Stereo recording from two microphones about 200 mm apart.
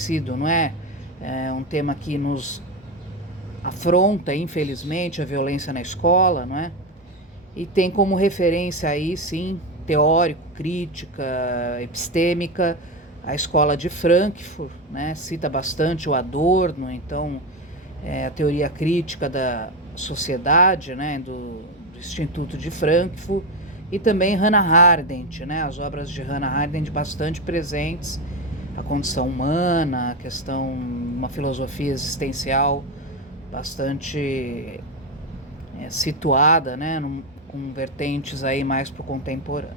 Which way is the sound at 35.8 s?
40° left (ahead or behind).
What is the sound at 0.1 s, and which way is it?
Speech, 40° left (ahead or behind).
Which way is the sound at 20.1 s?
40° left (ahead or behind).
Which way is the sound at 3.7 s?
35° left (ahead or behind).